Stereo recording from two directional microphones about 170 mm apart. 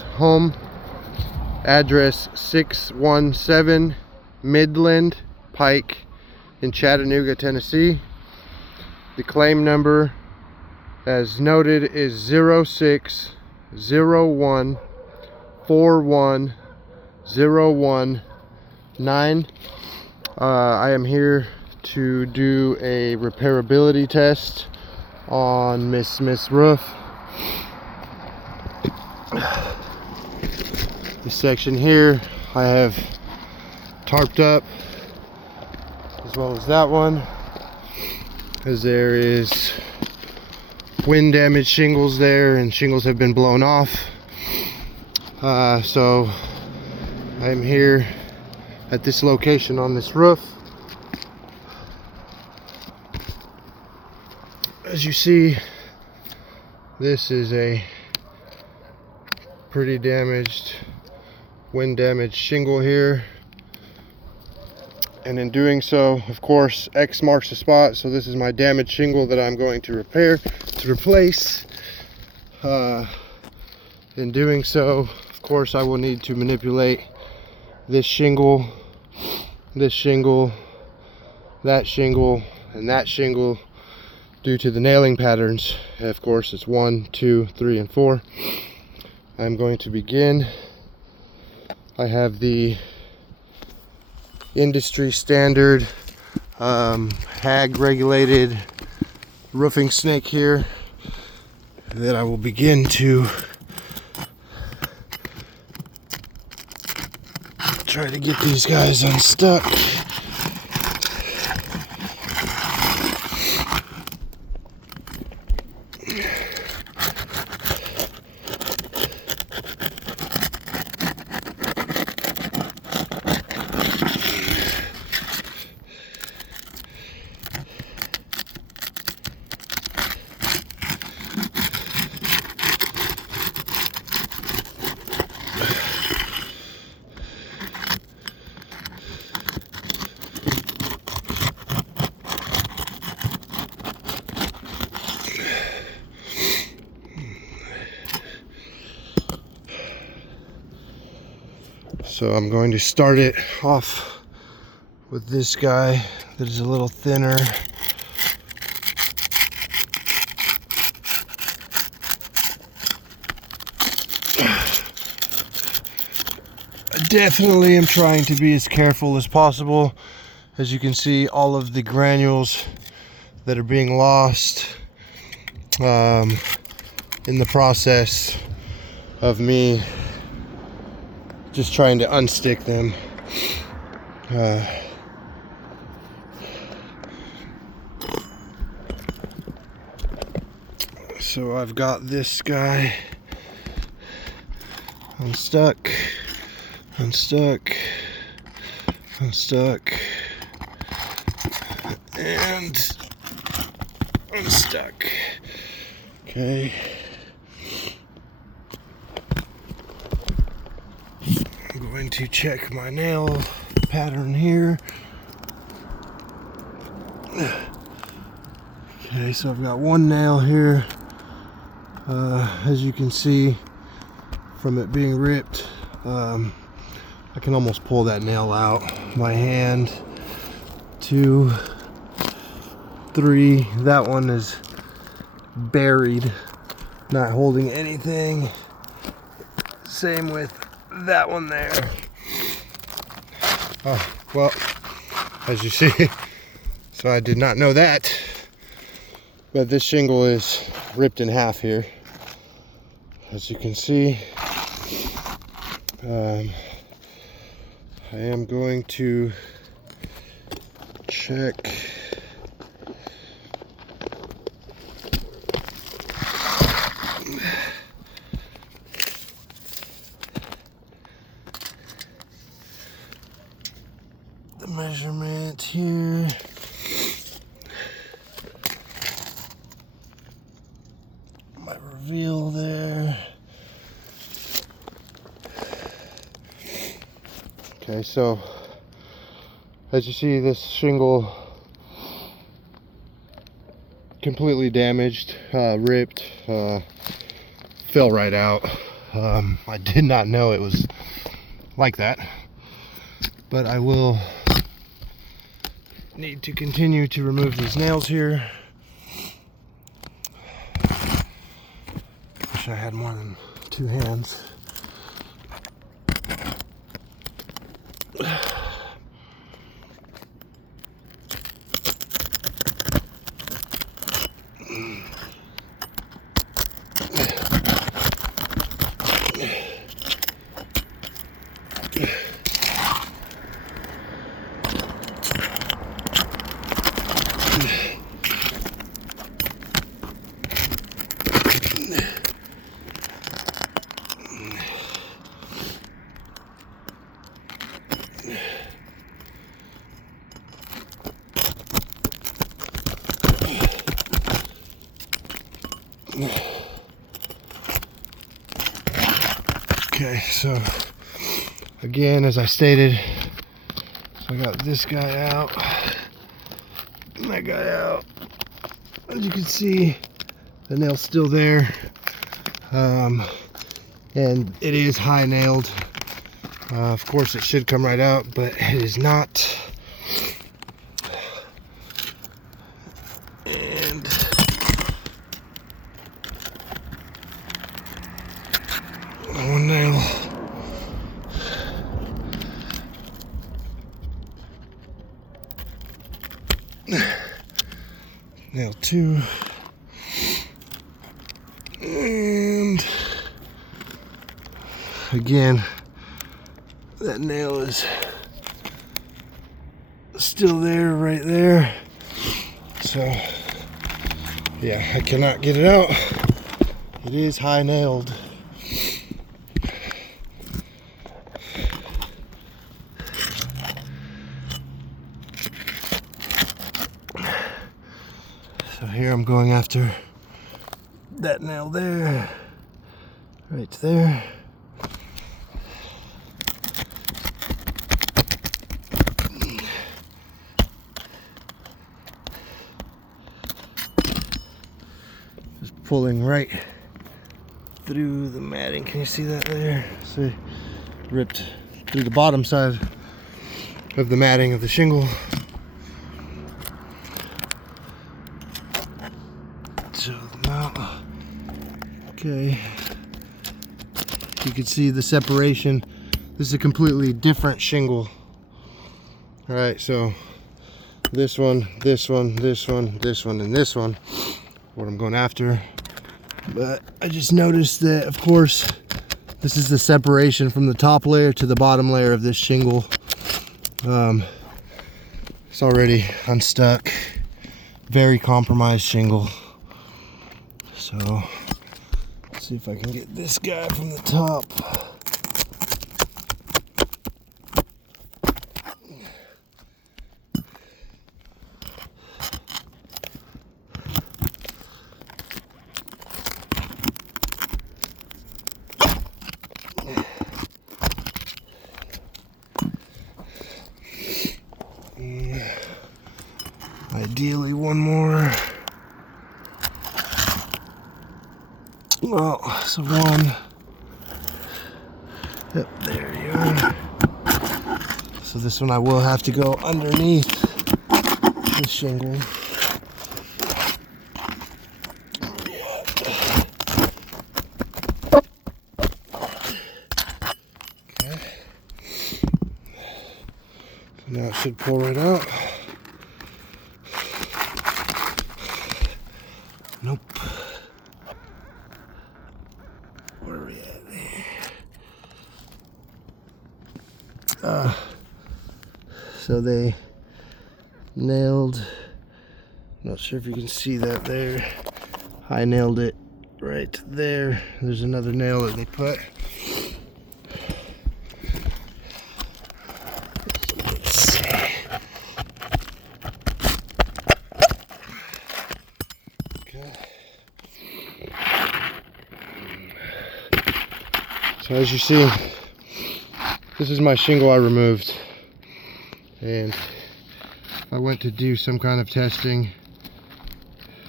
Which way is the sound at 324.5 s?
60° right (ahead or behind).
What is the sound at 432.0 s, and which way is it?
Speech, 15° right (ahead or behind).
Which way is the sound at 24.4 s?
40° right (ahead or behind).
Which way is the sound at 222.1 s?
40° right (ahead or behind).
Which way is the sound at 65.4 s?
50° right (ahead or behind).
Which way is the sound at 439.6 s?
45° right (ahead or behind).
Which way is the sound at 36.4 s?
25° right (ahead or behind).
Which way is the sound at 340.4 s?
75° right (ahead or behind).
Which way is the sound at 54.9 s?
75° right (ahead or behind).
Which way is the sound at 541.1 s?
70° right (ahead or behind).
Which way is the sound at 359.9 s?
70° right (ahead or behind).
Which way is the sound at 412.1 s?
50° right (ahead or behind).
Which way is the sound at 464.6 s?
45° right (ahead or behind).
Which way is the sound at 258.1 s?
45° right (ahead or behind).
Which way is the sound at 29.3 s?
20° right (ahead or behind).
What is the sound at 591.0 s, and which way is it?
Speech, 90° right.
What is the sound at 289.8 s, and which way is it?
Speech, 30° right (ahead or behind).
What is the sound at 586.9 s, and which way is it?
Speech, 60° right (ahead or behind).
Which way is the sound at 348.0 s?
45° right (ahead or behind).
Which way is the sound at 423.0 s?
20° right (ahead or behind).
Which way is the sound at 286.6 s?
40° right (ahead or behind).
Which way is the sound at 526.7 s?
35° left (ahead or behind).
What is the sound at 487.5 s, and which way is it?
Speech, 50° right (ahead or behind).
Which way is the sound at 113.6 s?
5° right (ahead or behind).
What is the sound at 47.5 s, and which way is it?
Speech, 65° right (ahead or behind).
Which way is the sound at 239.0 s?
50° left (ahead or behind).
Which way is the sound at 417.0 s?
45° right (ahead or behind).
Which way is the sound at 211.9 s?
85° right.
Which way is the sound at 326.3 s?
25° right (ahead or behind).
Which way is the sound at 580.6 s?
80° right.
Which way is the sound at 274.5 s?
30° right (ahead or behind).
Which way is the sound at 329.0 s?
45° right (ahead or behind).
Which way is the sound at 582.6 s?
90° right.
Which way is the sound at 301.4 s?
70° right (ahead or behind).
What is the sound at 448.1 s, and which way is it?
Speech, 15° right (ahead or behind).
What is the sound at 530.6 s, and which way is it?
Scrape, 35° right (ahead or behind).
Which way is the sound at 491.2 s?
60° right (ahead or behind).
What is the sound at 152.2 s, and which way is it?
Speech, 60° right (ahead or behind).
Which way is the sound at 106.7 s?
5° right (ahead or behind).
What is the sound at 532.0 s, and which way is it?
Speech, 55° right (ahead or behind).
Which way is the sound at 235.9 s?
25° right (ahead or behind).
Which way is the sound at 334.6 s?
30° right (ahead or behind).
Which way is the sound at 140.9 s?
20° right (ahead or behind).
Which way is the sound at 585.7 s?
50° right (ahead or behind).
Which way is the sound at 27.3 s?
45° right (ahead or behind).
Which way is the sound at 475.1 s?
50° right (ahead or behind).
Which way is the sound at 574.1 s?
5° right (ahead or behind).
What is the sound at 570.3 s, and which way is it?
Mechanisms, 40° right (ahead or behind).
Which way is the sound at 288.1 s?
30° right (ahead or behind).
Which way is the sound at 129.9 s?
75° right (ahead or behind).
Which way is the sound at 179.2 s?
45° right (ahead or behind).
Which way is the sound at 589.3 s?
70° right (ahead or behind).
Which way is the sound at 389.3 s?
60° right (ahead or behind).